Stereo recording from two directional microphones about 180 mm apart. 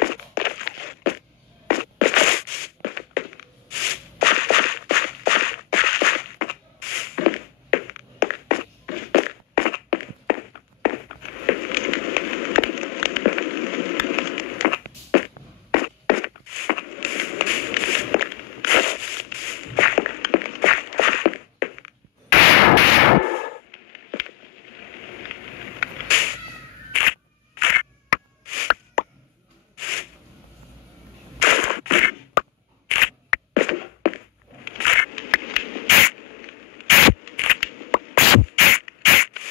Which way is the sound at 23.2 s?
55° left (ahead or behind).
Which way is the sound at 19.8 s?
55° left (ahead or behind).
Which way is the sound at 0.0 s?
60° left (ahead or behind).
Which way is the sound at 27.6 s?
55° left (ahead or behind).